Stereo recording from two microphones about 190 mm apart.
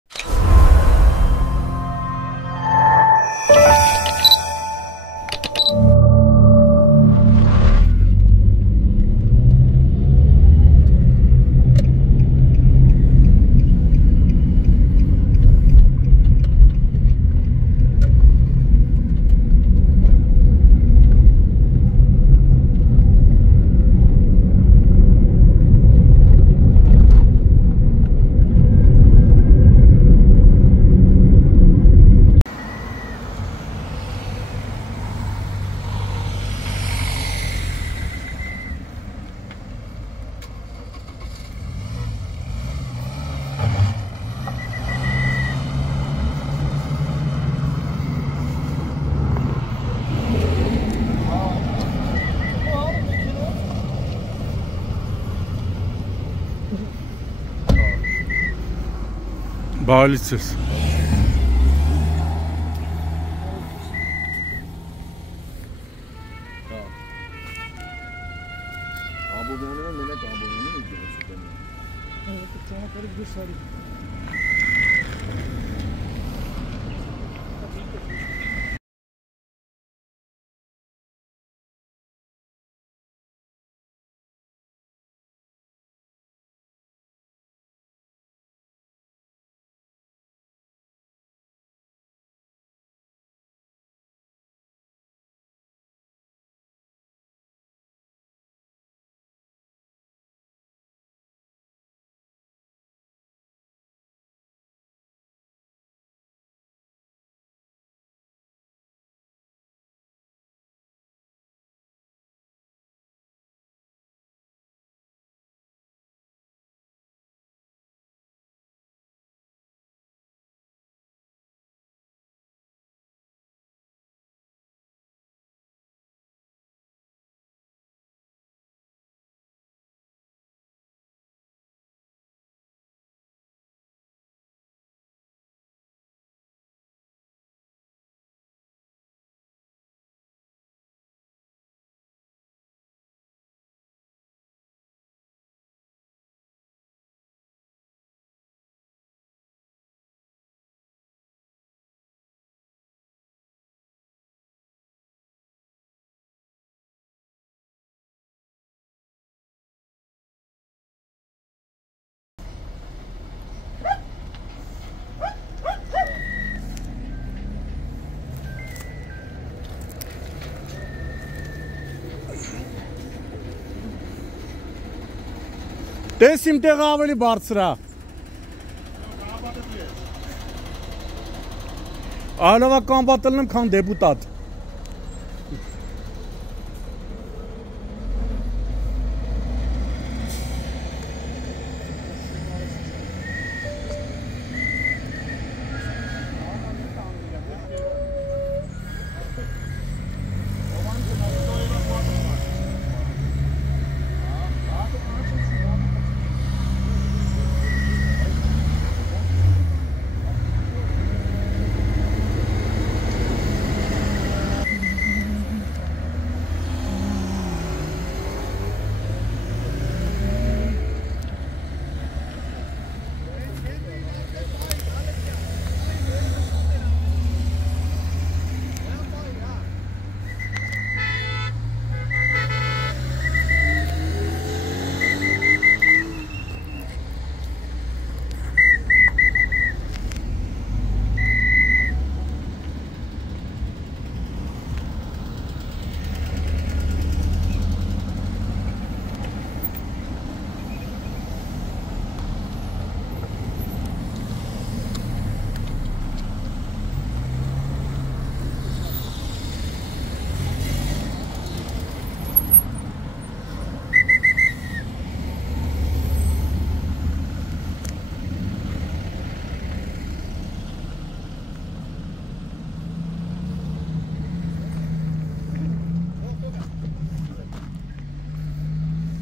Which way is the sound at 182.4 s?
15° right (ahead or behind).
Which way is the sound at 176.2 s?
Centre (ahead or behind).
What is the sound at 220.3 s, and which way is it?
Music, 55° right (ahead or behind).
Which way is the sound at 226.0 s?
65° right (ahead or behind).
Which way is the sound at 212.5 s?
55° right (ahead or behind).